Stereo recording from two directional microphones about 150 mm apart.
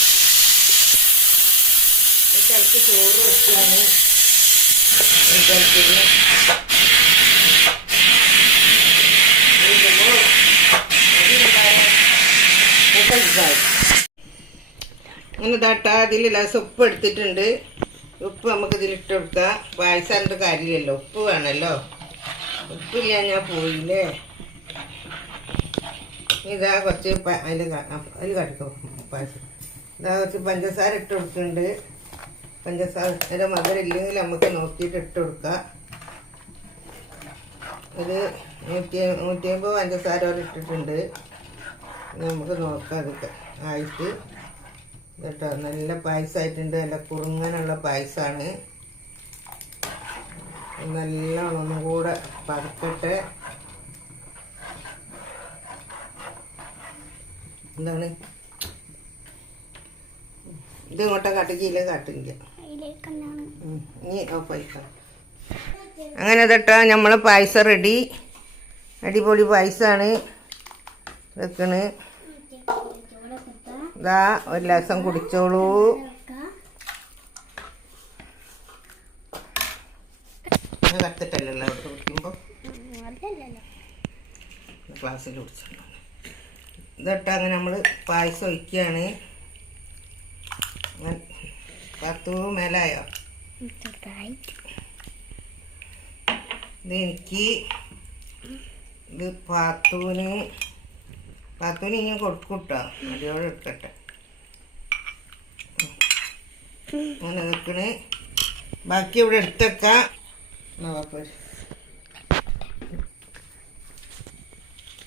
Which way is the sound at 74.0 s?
15° right (ahead or behind).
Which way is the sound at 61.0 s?
55° right (ahead or behind).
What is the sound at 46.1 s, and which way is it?
Speech, 50° right (ahead or behind).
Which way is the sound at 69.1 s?
20° right (ahead or behind).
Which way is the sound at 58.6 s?
10° right (ahead or behind).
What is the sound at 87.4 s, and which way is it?
Dishes, 50° left (ahead or behind).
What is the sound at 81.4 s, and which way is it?
Speech, centre (ahead or behind).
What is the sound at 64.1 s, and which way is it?
Speech, 70° right (ahead or behind).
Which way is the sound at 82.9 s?
25° left (ahead or behind).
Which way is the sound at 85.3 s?
55° left (ahead or behind).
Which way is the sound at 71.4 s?
15° right (ahead or behind).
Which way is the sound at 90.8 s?
25° left (ahead or behind).